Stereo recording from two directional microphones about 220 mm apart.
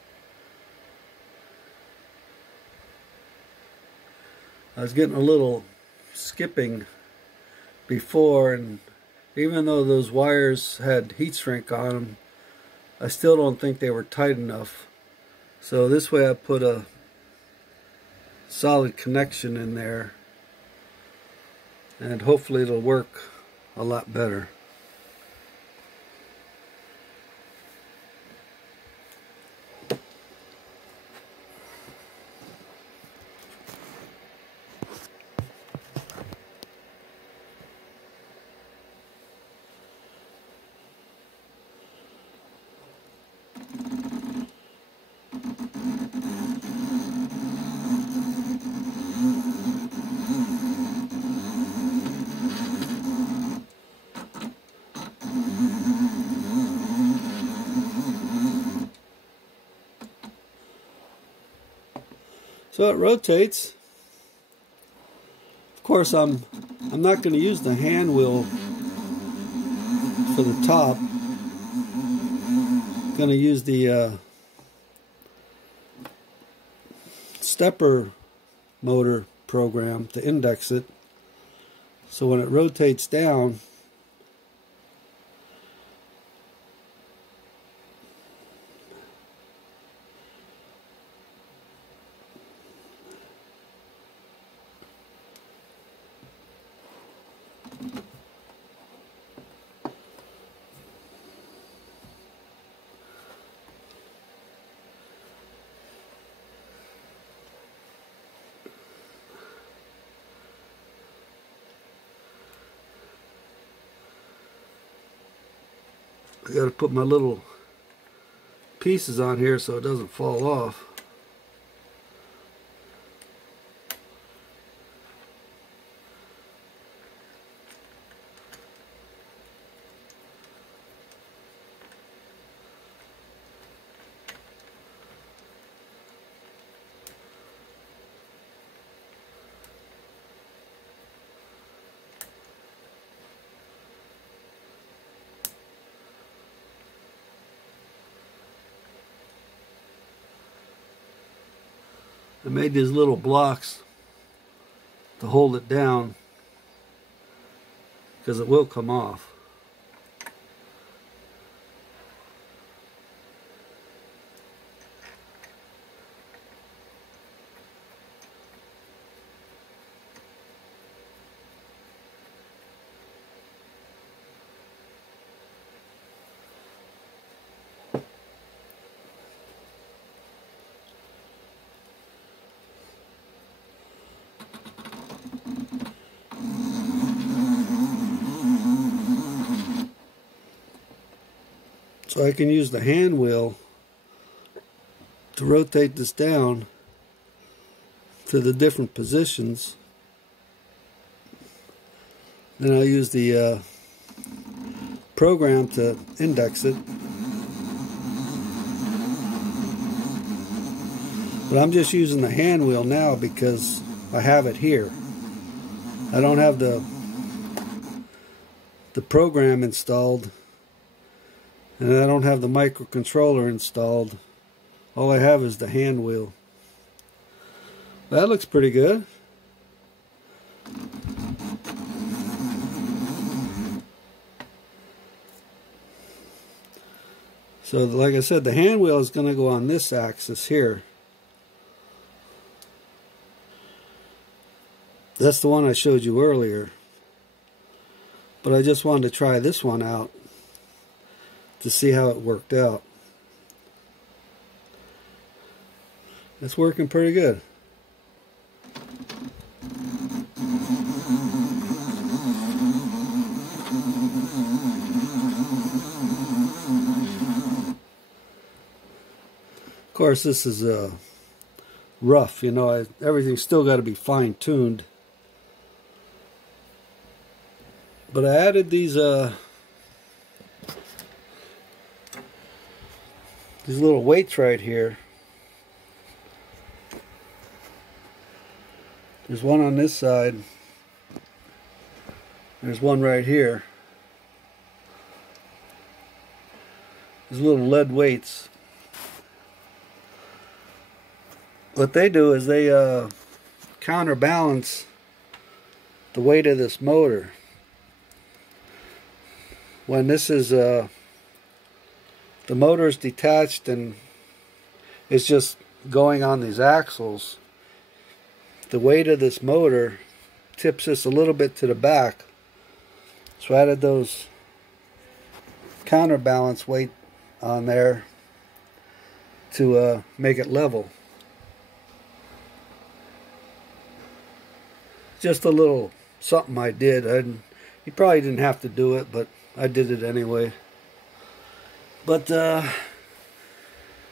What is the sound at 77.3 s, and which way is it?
Speech, 30° left (ahead or behind).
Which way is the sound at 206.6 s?
35° left (ahead or behind).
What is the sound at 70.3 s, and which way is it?
Speech, 30° left (ahead or behind).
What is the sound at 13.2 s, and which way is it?
Speech, 5° left (ahead or behind).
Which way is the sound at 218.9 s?
40° left (ahead or behind).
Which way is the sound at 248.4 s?
30° left (ahead or behind).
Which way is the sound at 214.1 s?
35° left (ahead or behind).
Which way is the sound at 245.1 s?
30° left (ahead or behind).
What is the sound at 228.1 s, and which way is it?
Speech, 25° left (ahead or behind).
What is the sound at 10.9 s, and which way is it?
Speech, 15° left (ahead or behind).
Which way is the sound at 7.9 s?
Centre (ahead or behind).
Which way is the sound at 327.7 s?
Centre (ahead or behind).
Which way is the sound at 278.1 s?
30° left (ahead or behind).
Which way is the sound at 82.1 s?
30° left (ahead or behind).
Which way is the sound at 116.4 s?
Centre (ahead or behind).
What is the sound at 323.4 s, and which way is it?
Speech, centre (ahead or behind).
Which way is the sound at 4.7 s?
15° left (ahead or behind).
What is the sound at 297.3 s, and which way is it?
Speech, centre (ahead or behind).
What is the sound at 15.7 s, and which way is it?
Speech, 15° left (ahead or behind).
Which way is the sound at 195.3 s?
35° left (ahead or behind).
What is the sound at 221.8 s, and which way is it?
Speech, 35° left (ahead or behind).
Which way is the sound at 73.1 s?
30° left (ahead or behind).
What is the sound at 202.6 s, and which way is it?
Speech, 40° left (ahead or behind).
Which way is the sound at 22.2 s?
15° left (ahead or behind).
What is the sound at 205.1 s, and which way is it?
Speech, 35° left (ahead or behind).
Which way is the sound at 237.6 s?
30° left (ahead or behind).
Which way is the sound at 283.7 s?
15° left (ahead or behind).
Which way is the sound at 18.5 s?
20° left (ahead or behind).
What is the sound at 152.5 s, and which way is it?
Speech, centre (ahead or behind).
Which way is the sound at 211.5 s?
30° left (ahead or behind).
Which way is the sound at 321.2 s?
10° left (ahead or behind).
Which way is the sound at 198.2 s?
35° left (ahead or behind).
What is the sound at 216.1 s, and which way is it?
Speech, 40° left (ahead or behind).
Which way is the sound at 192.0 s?
35° left (ahead or behind).